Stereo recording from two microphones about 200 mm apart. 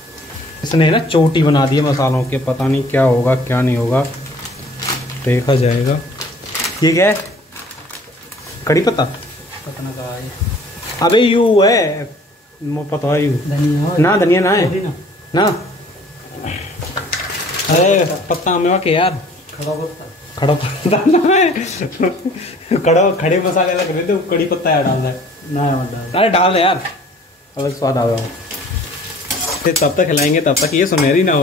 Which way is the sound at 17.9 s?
40° left (ahead or behind).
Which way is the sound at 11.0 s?
25° left (ahead or behind).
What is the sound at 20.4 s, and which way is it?
Speech, 25° left (ahead or behind).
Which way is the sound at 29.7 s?
40° left (ahead or behind).